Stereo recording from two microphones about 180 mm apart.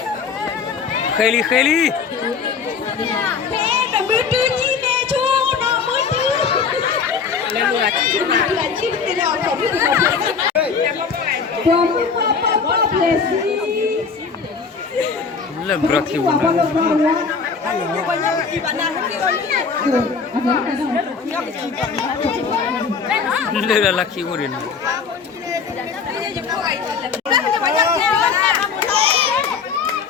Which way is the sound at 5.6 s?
35° left (ahead or behind).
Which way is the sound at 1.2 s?
5° right (ahead or behind).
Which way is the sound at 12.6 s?
50° right (ahead or behind).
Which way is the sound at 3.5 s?
30° right (ahead or behind).